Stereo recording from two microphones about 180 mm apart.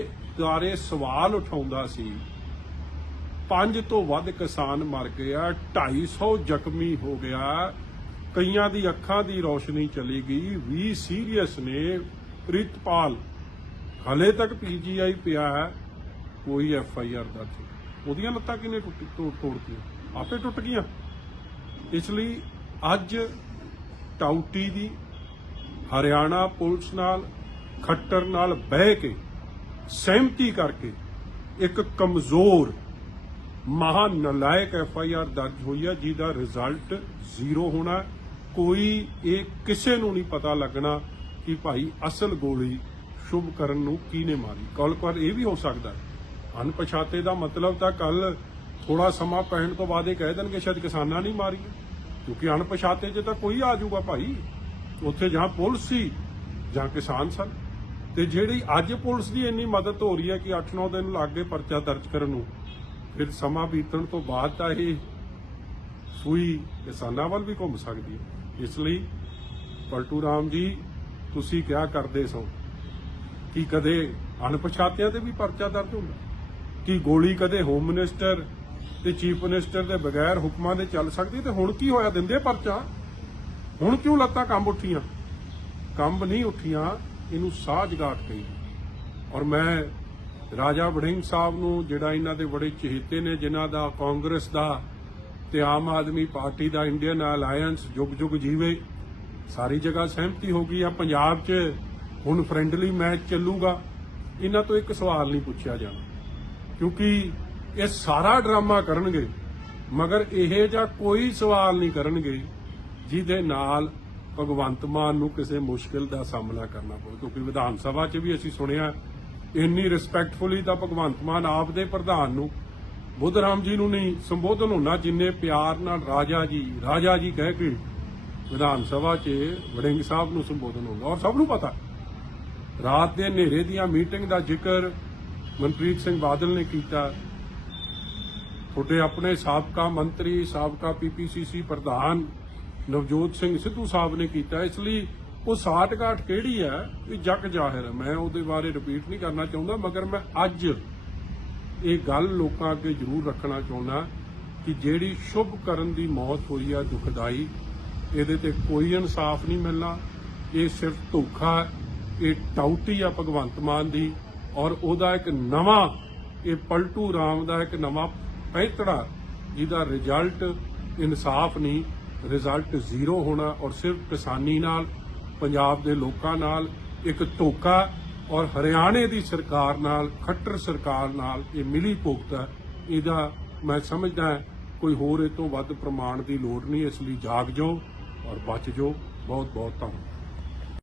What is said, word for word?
ਦੁਆਰੇ ਸਵਾਲ ਉਠਾਉਂਦਾ ਸੀ। ਪੰਜ ਤੋਂ ਵੱਧ ਕਿਸਾਨ ਮਰ ਗਿਆ, ਢਾਈ ਸੌ ਜ਼ਖਮੀ ਹੋ ਗਿਆ, ਕਈਆਂ ਦੀ ਅੱਖਾਂ ਦੀ ਰੋਸ਼ਨੀ ਚਲੀ ਗਈ, ਵੀਹ ਸੀਰੀਅਸ ਨੇ। ਪ੍ਰਿਤਪਾਲ ਹਲੇ ਤੱਕ ਪੀਜੀਆਈ ਪਿਆ ਹੈ, ਕੋਈ ਐਫ ਆਈ ਆਰ ਦਰਜ। ਉਹਦੀਆਂ ਲੱਤਾਂ ਕਿਨੇ ਤੋੜਤੀਆਂ? ਆਪੇ ਟੁੱਟ ਗਈਆਂ। ਇਸ ਲਈ ਅੱਜ ਟਾਊਟੀ ਦੀ ਹਰਿਆਣਾ ਪੁਲਿਸ ਨਾਲ ਖੱਟਰ ਨਾਲ ਬਹਿ ਕੇ ਸਹਿਮਤੀ ਕਰਕੇ ਇੱਕ ਕਮਜ਼ੋਰ ਮਹਾ ਨਲਾਇਕ ਐਫ ਆਈ ਆਰ ਦਰਜ ਹੋਈ ਹੈ, ਜਿਹਦਾ ਰਿਜ਼ਲਟ ਜ਼ੀਰੋ ਹੋਣਾ। ਕੋਈ ਇਹ ਕਿਸੇ ਨੂੰ ਨਹੀਂ ਪਤਾ ਲੱਗਣਾ ਕਿ ਭਾਈ ਅਸਲ ਗੋਲੀ ਸ਼ੁਭਕਰਨ ਨੂੰ ਕਿਹਨੇ ਮਾਰੀ। ਕੱਲ ਪਰ ਇਹ ਵੀ ਹੋ ਸਕਦਾ ਅਣਪਛਾਤੇ ਦਾ ਮਤਲਬ ਤਾਂ ਕੱਲ ਥੋੜਾ ਸਮਾਂ ਪੈਣ ਤੋਂ ਬਾਅਦ ਇਹ ਕਹਿ ਦੇਣਗੇ ਸ਼ਾਇਦ ਕਿਸਾਨਾਂ ਨਹੀਂ ਮਾਰੀ, ਕਿਉਂਕਿ ਅਣਪਛਾਤੇ 'ਚ ਤਾਂ ਕੋਈ ਆ ਜਾਊਗਾ ਭਾਈ, ਉੱਥੇ ਜਾਂ ਪੁਲਿਸ ਸੀ ਜਾਂ ਕਿਸਾਨ ਸਨ। ਤੇ ਜਿਹੜੀ ਅੱਜ ਪੁਲਿਸ ਦੀ ਇੰਨੀ ਮਦਦ ਹੋ ਰਹੀ ਹੈ ਕਿ ਅੱਠ ਨੌ ਦਿਨ ਲੱਗ ਗਏ ਪਰਚਾ ਦਰਜ ਕਰਨ ਨੂੰ, ਫਿਰ ਸਮਾਂ ਬੀਤਣ ਤੋਂ ਬਾਅਦ ਤਾਂ ਇਹ ਸੂਈ ਕਿਸਾਨਾਂ ਵੱਲ ਵੀ ਘੁੰਮ ਸਕਦੀ ਹੈ। ਇਸ ਲਈ ਪਲਟੂ ਰਾਮ ਜੀ, ਤੁਸੀਂ ਕਿਹਾ ਕਰਦੇ ਸੋ ਕਿ ਕਦੇ ਅਣਪਛਾਤਿਆਂ ਤੇ ਵੀ ਪਰਚਾ ਦਰਜ ਹੁੰਦਾ, ਕਿ ਗੋਲੀ ਕਦੇ ਹੋਮ ਮਿਨਿਸਟਰ ਤੇ ਚੀਫ ਮਿਨਿਸਟਰ ਦੇ ਬਗੈਰ ਹੁਕਮਾਂ ਦੇ ਚੱਲ ਸਕਦੀ? ਤੇ ਹੁਣ ਕੀ ਹੋਇਆ, ਦਿੰਦੇ ਪਰਚਾ। ਹੁਣ ਕਿਉਂ ਲੱਤਾਂ ਕੰਬ ਉੱਠੀਆਂ? ਕੰਬ ਨਹੀਂ ਉੱਠੀਆਂ, ਇਹਨੂੰ ਸਾਜ਼ਗਾਟ ਕਹੀ। ਔਰ ਮੈਂ ਰਾਜਾ ਵੜਿੰਗ ਸਾਹਿਬ ਨੂੰ, ਜਿਹੜਾ ਇਹਨਾਂ ਦੇ ਬੜੇ ਚਹੇਤੇ ਨੇ, ਜਿਨ੍ਹਾਂ ਦਾ ਕਾਂਗਰਸ ਦਾ ਤੇ ਆਮ ਆਦਮੀ ਪਾਰਟੀ ਦਾ ਇੰਡੀਅਨ ਅਲਾਇੰਸ ਜੁਗ ਜੁਗ ਜੀਵੇ, ਸਾਰੀ ਜਗ੍ਹਾ ਸਹਿਮਤੀ ਹੋ ਗਈ ਆ। ਪੰਜਾਬ 'ਚ ਹੁਣ ਫਰੈਂਡਲੀ ਮੈਚ ਚੱਲੂਗਾ। ਇਹਨਾਂ ਤੋਂ ਇੱਕ ਸਵਾਲ ਨਹੀਂ ਪੁੱਛਿਆ ਜਾਣਾ, ਕਿਉਂਕਿ ਇਹ ਸਾਰਾ ਡਰਾਮਾ ਕਰਨਗੇ, ਮਗਰ ਇਹ ਜਾਂ ਕੋਈ ਸਵਾਲ ਨਹੀਂ ਕਰਨਗੇ ਜਿਹਦੇ ਨਾਲ ਭਗਵੰਤ ਮਾਨ ਨੂੰ ਕਿਸੇ ਮੁਸ਼ਕਿਲ ਦਾ ਸਾਹਮਣਾ ਕਰਨਾ ਪਵੇ। ਕਿਉਂਕਿ ਵਿਧਾਨ ਸਭਾ 'ਚ ਵੀ ਅਸੀਂ ਸੁਣਿਆ ਇੰਨੀ ਰਿਸਪੈਕਟਫੁਲੀ ਤਾਂ ਭਗਵੰਤ ਮਾਨ ਆਪ ਦੇ ਪ੍ਰਧਾਨ ਨੂੰ, ਬੁੱਧ ਰਾਮ ਜੀ ਨੂੰ ਨਹੀਂ ਸੰਬੋਧਨ ਹੋਣਾ, ਜਿੰਨੇ ਪਿਆਰ ਨਾਲ ਰਾਜਾ ਜੀ ਰਾਜਾ ਜੀ ਕਹਿ ਕੇ ਵਿਧਾਨ ਸਭਾ 'ਚ ਵੜਿੰਗ ਸਾਹਿਬ ਨੂੰ ਸੰਬੋਧਨ ਹੋਗਾ। ਔਰ ਸਭ ਨੂੰ ਪਤਾ ਰਾਤ ਦੇ ਹਨੇਰੇ ਦੀਆਂ ਮੀਟਿੰਗ ਦਾ ਜ਼ਿਕਰ ਮਨਪ੍ਰੀਤ ਸਿੰਘ ਬਾਦਲ ਨੇ ਕੀਤਾ। ਤੁਹਾਡੇ ਆਪਣੇ ਸਾਬਕਾ ਮੰਤਰੀ, ਸਾਬਕਾ ਪੀ ਪੀ ਸੀ ਸੀ ਪ੍ਰਧਾਨ ਨਵਜੋਤ ਸਿੰਘ ਸਿੱਧੂ ਸਾਹਿਬ ਨੇ ਕੀਤਾ। ਇਸ ਲਈ ਉਹ ਸਾਠ-ਗਾਠ ਕਿਹੜੀ ਹੈ ਇਹ ਜਗ ਜ਼ਾਹਿਰ ਹੈ। ਮੈਂ ਉਹਦੇ ਬਾਰੇ ਰਿਪੀਟ ਨਹੀਂ ਕਰਨਾ ਚਾਹੁੰਦਾ, ਮਗਰ ਮੈਂ ਅੱਜ ਇਹ ਗੱਲ ਲੋਕਾਂ ਅੱਗੇ ਜ਼ਰੂਰ ਰੱਖਣਾ ਚਾਹੁੰਦਾ ਕਿ ਜਿਹੜੀ ਸ਼ੁਭਕਰਨ ਦੀ ਮੌਤ ਹੋਈ ਹੈ ਦੁਖਦਾਈ, ਇਹਦੇ ਤੇ ਕੋਈ ਇਨਸਾਫ ਨਹੀਂ ਮਿਲਣਾ। ਇਹ ਸਿਰਫ ਧੋਖਾ ਹੈ, ਇਹ ਟਾਊਟੀ ਆ ਭਗਵੰਤ ਮਾਨ ਦੀ, ਔਰ ਉਹਦਾ ਇੱਕ ਨਵਾਂ, ਇਹ ਪਲਟੂ ਰਾਮ ਦਾ ਇੱਕ ਨਵਾਂ ਪੈਂਤੜਾ, ਜਿਹਦਾ ਰਿਜ਼ਲਟ ਇਨਸਾਫ ਨਹੀਂ, ਰਿਜ਼ਲਟ ਜ਼ੀਰੋ ਹੋਣਾ। ਔਰ ਸਿਰਫ ਕਿਸਾਨੀ ਨਾਲ, ਪੰਜਾਬ ਦੇ ਲੋਕਾਂ ਨਾਲ ਇੱਕ ਧੋਖਾ, ਔਰ ਹਰਿਆਣੇ ਦੀ ਸਰਕਾਰ ਨਾਲ, ਖੱਟਰ ਸਰਕਾਰ ਨਾਲ ਇਹ ਮਿਲੀ ਭੁਗਤ ਹੈ। ਇਹਦਾ ਮੈਂ ਸਮਝਦਾ ਕੋਈ ਹੋਰ ਇਹ ਤੋਂ ਵੱਧ ਪ੍ਰਮਾਣ ਦੀ ਲੋੜ ਨਹੀਂ। ਇਸ ਲਈ ਜਾਗ ਜਾਓ ਔਰ ਬਚ ਜਾਓ। ਬਹੁਤ ਬਹੁਤ ਧੰਨਵਾਦ।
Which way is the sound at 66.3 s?
10° left (ahead or behind).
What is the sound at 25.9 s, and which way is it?
Speech, 5° left (ahead or behind).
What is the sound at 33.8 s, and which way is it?
A man's voice, 10° left (ahead or behind).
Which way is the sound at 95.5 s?
10° left (ahead or behind).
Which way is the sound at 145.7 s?
Centre (ahead or behind).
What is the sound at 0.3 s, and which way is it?
A man's voice, 5° left (ahead or behind).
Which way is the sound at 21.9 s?
10° left (ahead or behind).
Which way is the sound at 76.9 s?
5° left (ahead or behind).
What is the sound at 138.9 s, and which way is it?
A man's voice, 5° left (ahead or behind).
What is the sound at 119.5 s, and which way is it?
A man's voice, 10° left (ahead or behind).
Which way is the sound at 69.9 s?
5° left (ahead or behind).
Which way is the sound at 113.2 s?
10° left (ahead or behind).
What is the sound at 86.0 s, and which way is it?
Speech, 5° left (ahead or behind).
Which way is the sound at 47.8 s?
5° left (ahead or behind).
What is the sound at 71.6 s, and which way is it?
A man's voice, 10° left (ahead or behind).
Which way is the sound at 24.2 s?
10° left (ahead or behind).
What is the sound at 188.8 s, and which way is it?
Speech, 10° left (ahead or behind).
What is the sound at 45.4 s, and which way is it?
Speech, 5° left (ahead or behind).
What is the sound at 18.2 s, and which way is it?
A man's voice, 10° left (ahead or behind).